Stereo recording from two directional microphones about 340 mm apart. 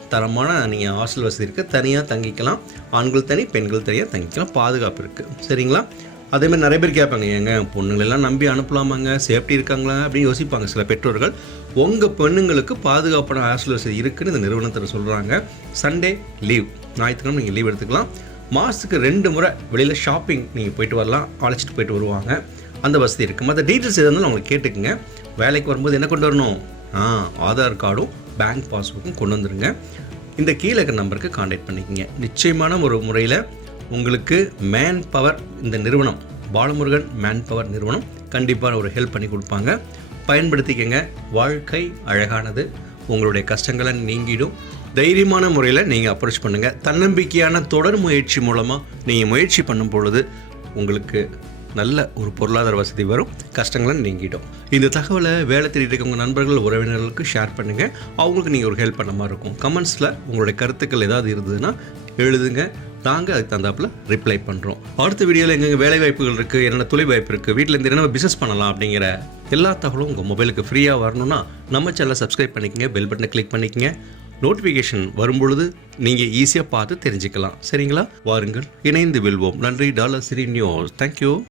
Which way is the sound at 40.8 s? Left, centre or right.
Right.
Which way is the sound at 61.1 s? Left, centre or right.
Right.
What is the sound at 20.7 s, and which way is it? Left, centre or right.
Speech, right.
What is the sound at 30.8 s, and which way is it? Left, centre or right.
Speech, right.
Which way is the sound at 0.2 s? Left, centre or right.
Right.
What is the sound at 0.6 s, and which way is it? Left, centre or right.
A man's voice, right.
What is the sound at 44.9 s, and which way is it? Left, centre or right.
Speech, right.